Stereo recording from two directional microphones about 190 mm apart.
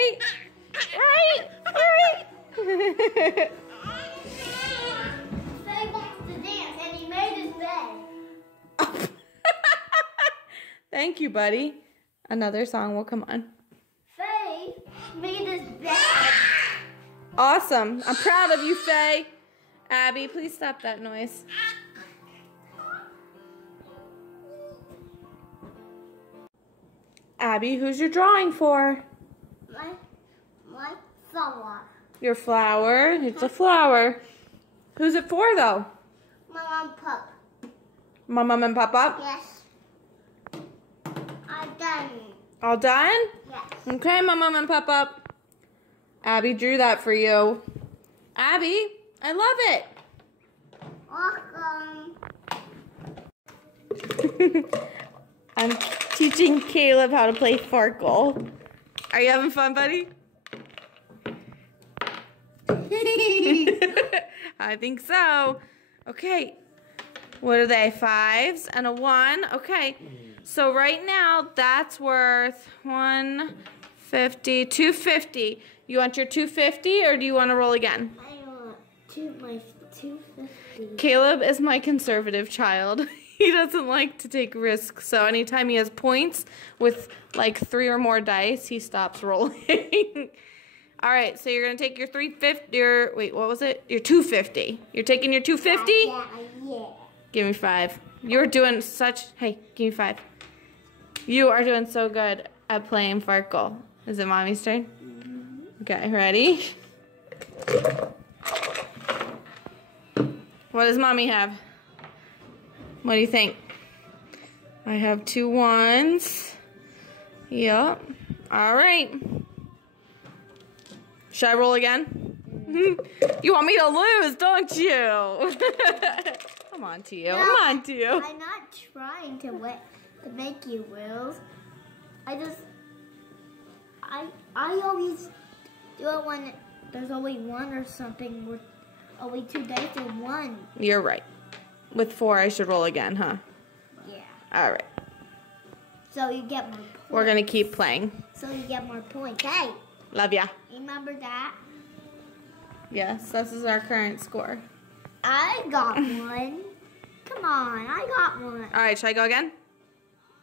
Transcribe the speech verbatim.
Right, right. Faye wants to dance, and he made his bed. Thank you, buddy. Another song will come on. Faye made his bed. Awesome. I'm proud of you, Faye. Abby, please stop that noise. Abby, who's your drawing for? My, my flower. Your flower? It's a flower. Who's it for, though? My mom and papa. My mom and papa? Yes. All done. All done? Yes. Okay, my mom and papa. Abby drew that for you. Abby, I love it. Welcome. I'm teaching Caleb how to play Farkle. Are you having fun, buddy? I think so. Okay. What are they? Fives and a one. Okay. So right now, that's worth one fifty, two fifty. You want your two fifty or do you want to roll again? I want two, my two fifty. Caleb is my conservative child. He doesn't like to take risks, so anytime he has points with like three or more dice, he stops rolling. All right, so you're gonna take your three fifty. Your wait, what was it? Your two fifty. You're taking your two fifty. Yeah, yeah, yeah. Give me five. You're doing such. Hey, give me five. You are doing so good at playing Farkle. Is it Mommy's turn? Mm-hmm. Okay, ready? What does Mommy have? What do you think? I have two ones. Yep. All right. Should I roll again? Mm-hmm. You want me to lose, don't you? Come on, Tio. No, Come on, Tio. I'm not trying to win, to make you lose. I just, I, I always do it when there's only one or something. With only two dice and one. You're right. With four, I should roll again, huh? Yeah. All right. So you get more points. We're going to keep playing. So you get more points. Hey. Love ya. Remember that? Yes, this is our current score. I got one. Come on, I got one. All right, should I go again?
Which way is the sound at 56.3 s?
35° left (ahead or behind).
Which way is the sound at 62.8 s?
20° left (ahead or behind).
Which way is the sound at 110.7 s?
45° left (ahead or behind).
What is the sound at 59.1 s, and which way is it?
Speech, 60° left (ahead or behind).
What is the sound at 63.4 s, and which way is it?
Giggle, 45° left (ahead or behind).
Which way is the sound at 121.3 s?
40° left (ahead or behind).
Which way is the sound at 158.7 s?
55° left (ahead or behind).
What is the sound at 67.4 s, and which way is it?
Speech, 55° left (ahead or behind).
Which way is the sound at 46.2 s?
15° left (ahead or behind).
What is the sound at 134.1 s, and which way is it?
A child's voice, 10° left (ahead or behind).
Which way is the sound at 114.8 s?
45° left (ahead or behind).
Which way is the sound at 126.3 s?
45° left (ahead or behind).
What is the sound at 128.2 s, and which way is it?
A child's voice, 15° left (ahead or behind).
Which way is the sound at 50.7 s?
15° left (ahead or behind).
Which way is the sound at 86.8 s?
40° left (ahead or behind).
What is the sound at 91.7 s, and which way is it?
Speech, 55° left (ahead or behind).